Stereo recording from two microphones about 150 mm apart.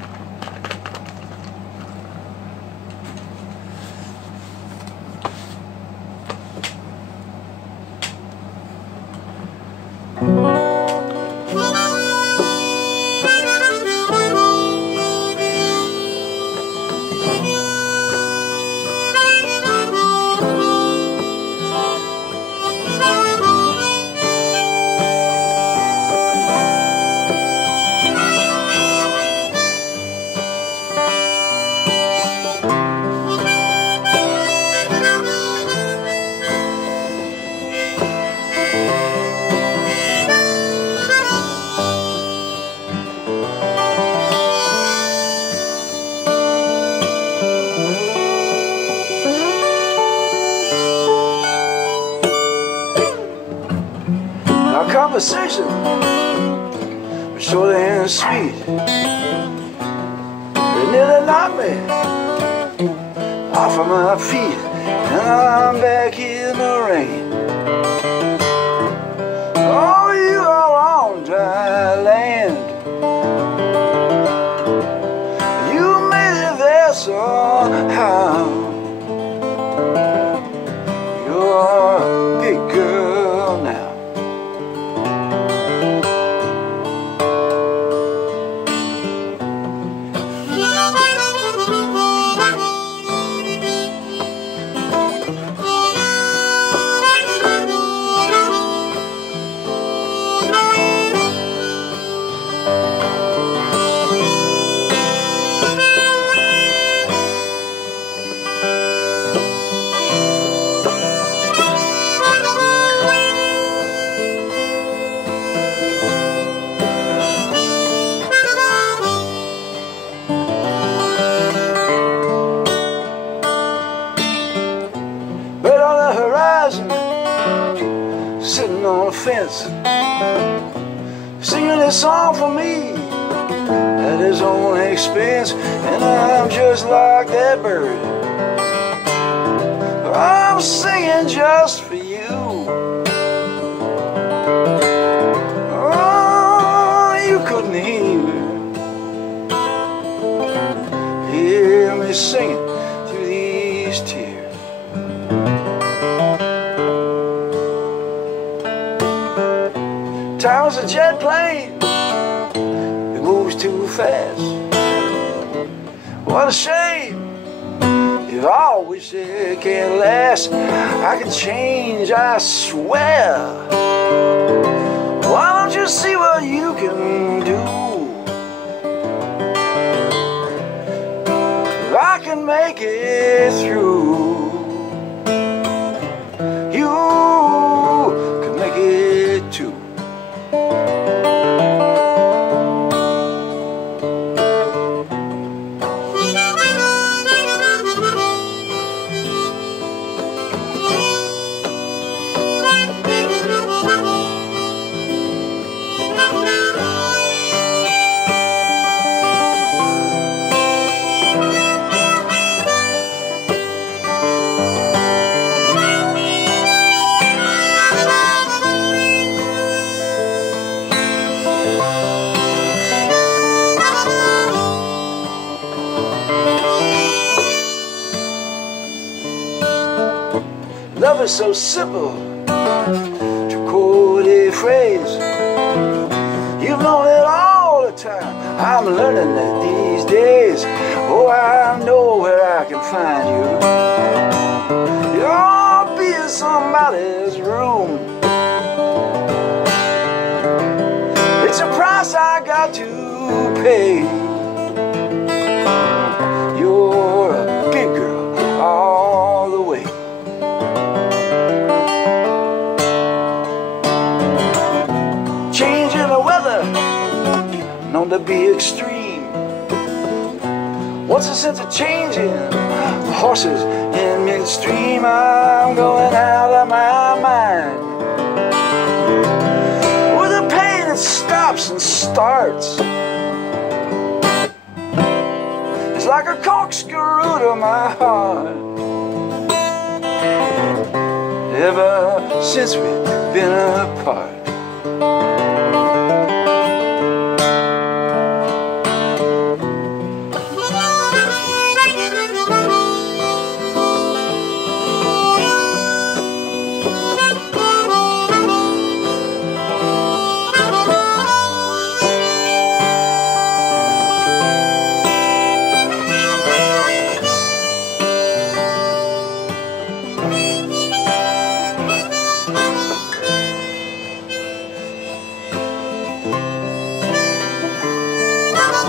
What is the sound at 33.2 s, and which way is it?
Harmonica, 5° right (ahead or behind).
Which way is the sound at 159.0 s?
40° right (ahead or behind).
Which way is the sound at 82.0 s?
25° right (ahead or behind).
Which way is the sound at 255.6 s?
35° right (ahead or behind).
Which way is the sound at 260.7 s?
40° right (ahead or behind).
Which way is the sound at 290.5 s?
35° right (ahead or behind).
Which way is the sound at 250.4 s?
50° right (ahead or behind).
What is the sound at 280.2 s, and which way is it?
Music, centre (ahead or behind).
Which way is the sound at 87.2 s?
35° right (ahead or behind).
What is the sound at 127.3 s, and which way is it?
Music, 55° right (ahead or behind).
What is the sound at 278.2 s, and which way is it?
Music, 35° right (ahead or behind).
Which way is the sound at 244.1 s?
35° right (ahead or behind).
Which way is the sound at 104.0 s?
5° right (ahead or behind).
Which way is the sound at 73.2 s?
35° right (ahead or behind).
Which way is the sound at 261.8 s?
35° right (ahead or behind).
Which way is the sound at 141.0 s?
Centre (ahead or behind).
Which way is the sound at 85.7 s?
50° right (ahead or behind).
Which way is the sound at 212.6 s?
5° right (ahead or behind).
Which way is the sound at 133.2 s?
35° right (ahead or behind).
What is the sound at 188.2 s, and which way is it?
Music, 5° right (ahead or behind).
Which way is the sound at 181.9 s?
5° right (ahead or behind).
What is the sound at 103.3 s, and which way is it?
Music, 10° right (ahead or behind).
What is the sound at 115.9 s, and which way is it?
Music, 5° right (ahead or behind).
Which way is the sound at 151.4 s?
5° right (ahead or behind).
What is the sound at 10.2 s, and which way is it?
Music, 35° right (ahead or behind).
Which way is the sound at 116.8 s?
30° right (ahead or behind).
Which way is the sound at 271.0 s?
5° right (ahead or behind).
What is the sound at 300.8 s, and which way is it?
Harmonica, 5° right (ahead or behind).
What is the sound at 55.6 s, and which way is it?
Speech, 35° right (ahead or behind).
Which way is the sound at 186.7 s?
5° right (ahead or behind).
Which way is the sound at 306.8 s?
10° right (ahead or behind).